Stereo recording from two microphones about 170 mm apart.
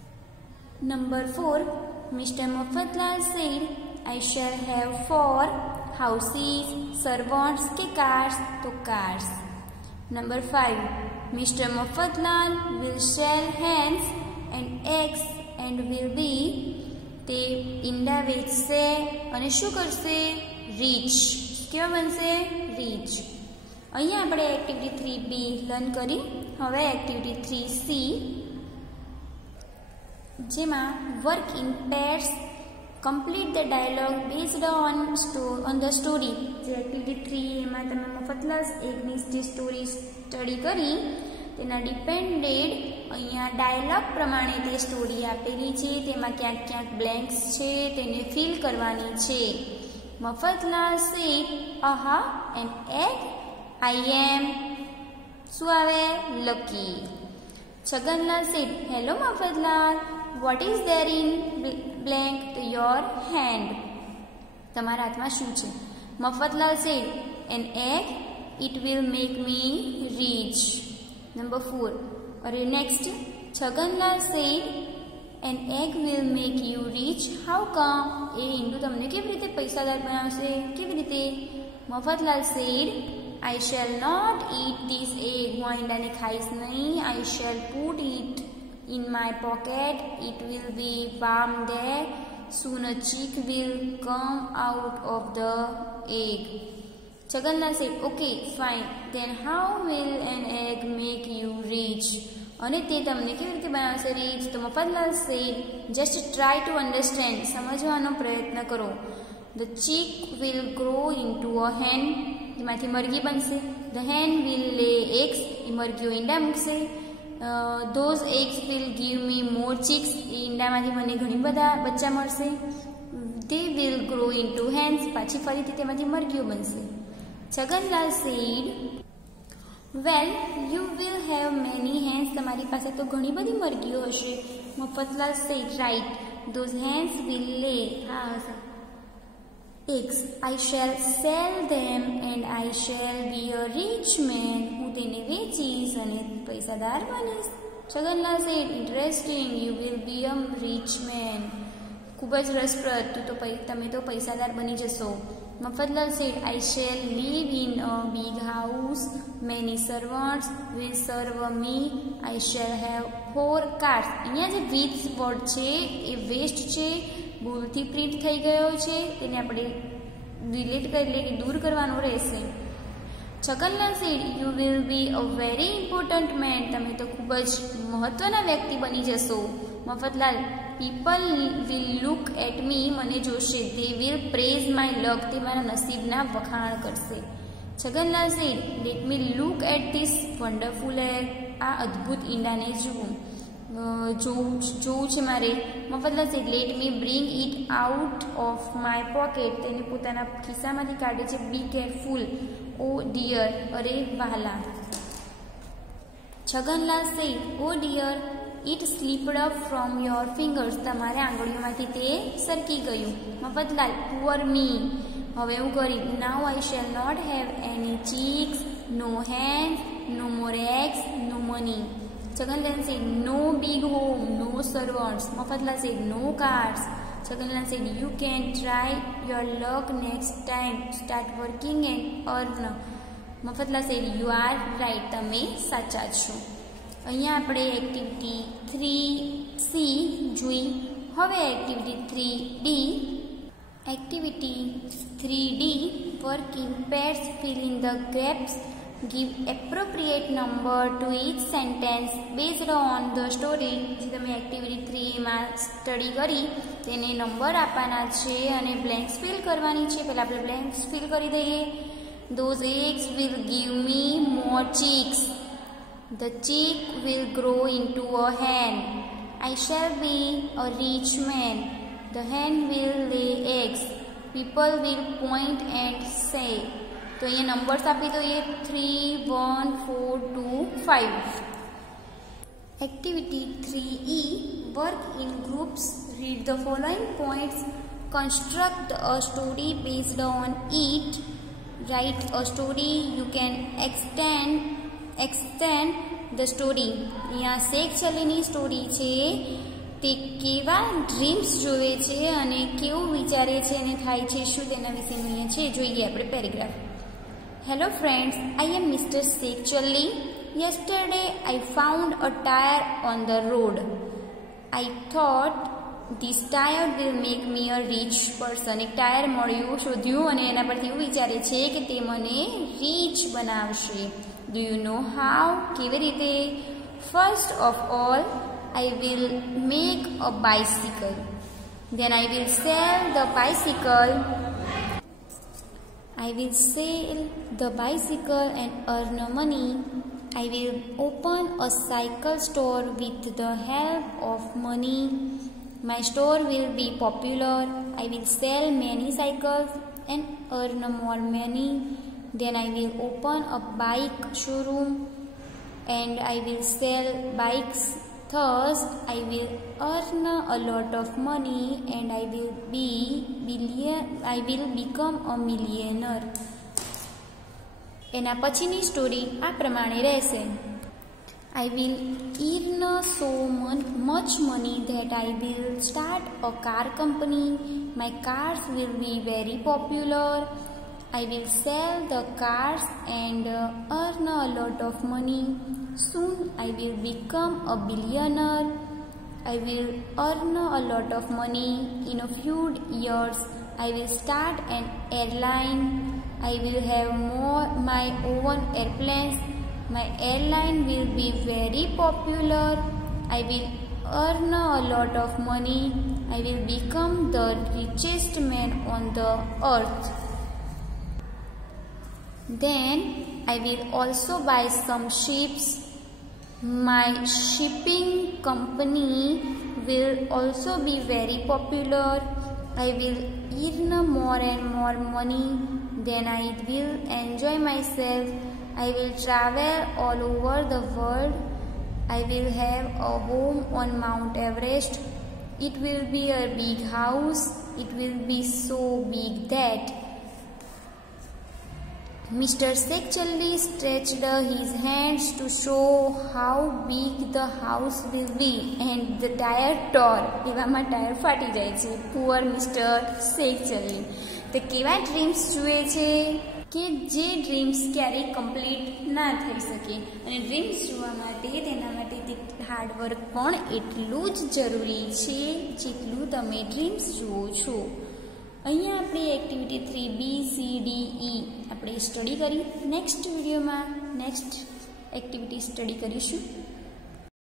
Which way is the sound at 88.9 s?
20° left (ahead or behind).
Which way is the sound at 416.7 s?
25° left (ahead or behind).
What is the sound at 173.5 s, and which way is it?
A woman's voice, 25° left (ahead or behind).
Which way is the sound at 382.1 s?
25° left (ahead or behind).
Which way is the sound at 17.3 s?
25° left (ahead or behind).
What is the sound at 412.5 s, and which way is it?
A woman's voice, 25° left (ahead or behind).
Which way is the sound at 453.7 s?
25° left (ahead or behind).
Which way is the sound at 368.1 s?
30° left (ahead or behind).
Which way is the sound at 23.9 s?
30° left (ahead or behind).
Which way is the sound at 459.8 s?
30° left (ahead or behind).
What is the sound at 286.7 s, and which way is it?
A woman's voice, 20° left (ahead or behind).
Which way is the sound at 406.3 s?
25° left (ahead or behind).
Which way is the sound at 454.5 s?
20° left (ahead or behind).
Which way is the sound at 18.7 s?
20° left (ahead or behind).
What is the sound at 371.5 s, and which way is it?
A woman's voice, 20° left (ahead or behind).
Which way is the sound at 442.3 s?
20° left (ahead or behind).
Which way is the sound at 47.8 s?
20° left (ahead or behind).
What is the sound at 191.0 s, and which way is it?
A woman's voice, 25° left (ahead or behind).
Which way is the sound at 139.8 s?
20° left (ahead or behind).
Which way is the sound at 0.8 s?
25° left (ahead or behind).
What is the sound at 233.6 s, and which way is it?
A woman's voice, 25° left (ahead or behind).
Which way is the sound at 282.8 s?
20° left (ahead or behind).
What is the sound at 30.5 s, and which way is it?
A woman's voice, 25° left (ahead or behind).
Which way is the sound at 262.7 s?
25° left (ahead or behind).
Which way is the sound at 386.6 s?
25° left (ahead or behind).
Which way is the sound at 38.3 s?
25° left (ahead or behind).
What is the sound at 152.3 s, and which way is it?
A woman's voice, 25° left (ahead or behind).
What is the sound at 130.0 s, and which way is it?
A woman's voice, 25° left (ahead or behind).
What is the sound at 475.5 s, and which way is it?
A woman's voice, 25° left (ahead or behind).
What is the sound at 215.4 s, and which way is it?
A woman's voice, 25° left (ahead or behind).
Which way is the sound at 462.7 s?
15° left (ahead or behind).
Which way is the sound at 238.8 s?
30° left (ahead or behind).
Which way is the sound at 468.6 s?
30° left (ahead or behind).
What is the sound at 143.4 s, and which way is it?
A woman's voice, 25° left (ahead or behind).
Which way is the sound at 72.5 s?
25° left (ahead or behind).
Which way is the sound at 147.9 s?
25° left (ahead or behind).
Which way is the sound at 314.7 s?
30° left (ahead or behind).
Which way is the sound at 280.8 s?
25° left (ahead or behind).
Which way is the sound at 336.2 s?
30° left (ahead or behind).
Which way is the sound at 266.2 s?
25° left (ahead or behind).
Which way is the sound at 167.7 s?
25° left (ahead or behind).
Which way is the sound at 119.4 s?
20° left (ahead or behind).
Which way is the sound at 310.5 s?
30° left (ahead or behind).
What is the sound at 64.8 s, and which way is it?
A woman's voice, 25° left (ahead or behind).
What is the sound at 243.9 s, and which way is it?
A woman's voice, 25° left (ahead or behind).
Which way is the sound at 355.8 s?
30° left (ahead or behind).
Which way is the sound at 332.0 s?
25° left (ahead or behind).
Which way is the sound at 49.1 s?
20° left (ahead or behind).